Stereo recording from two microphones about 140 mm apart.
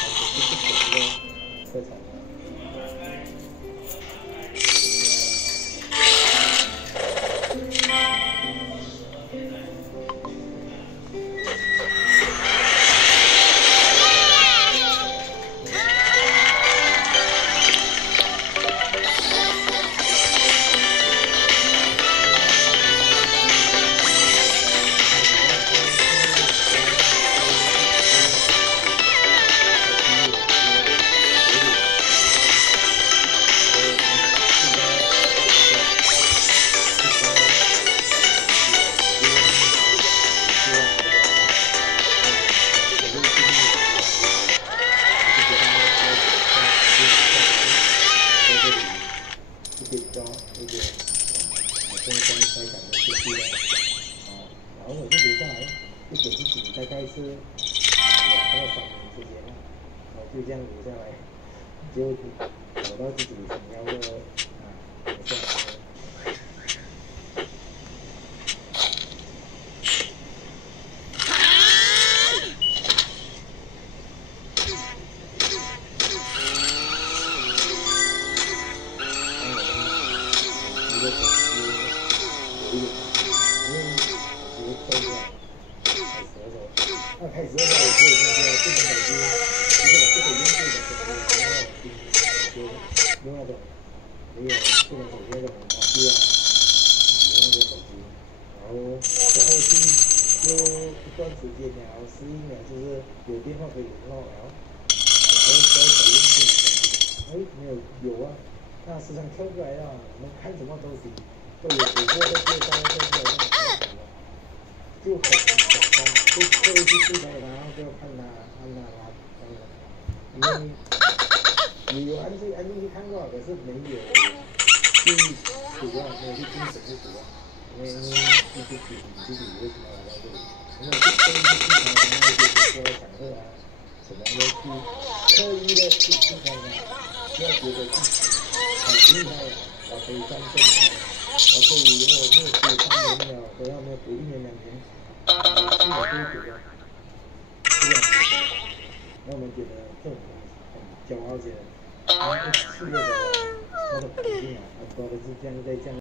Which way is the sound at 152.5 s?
5° left (ahead or behind).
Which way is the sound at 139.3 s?
20° right (ahead or behind).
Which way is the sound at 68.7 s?
30° right (ahead or behind).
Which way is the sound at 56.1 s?
25° right (ahead or behind).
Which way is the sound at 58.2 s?
15° left (ahead or behind).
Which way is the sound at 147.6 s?
10° left (ahead or behind).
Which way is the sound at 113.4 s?
25° right (ahead or behind).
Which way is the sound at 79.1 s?
30° right (ahead or behind).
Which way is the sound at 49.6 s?
25° right (ahead or behind).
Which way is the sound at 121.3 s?
20° right (ahead or behind).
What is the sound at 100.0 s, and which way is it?
Music, 5° left (ahead or behind).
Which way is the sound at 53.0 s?
5° left (ahead or behind).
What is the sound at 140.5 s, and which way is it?
Speech, 10° left (ahead or behind).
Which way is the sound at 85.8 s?
30° right (ahead or behind).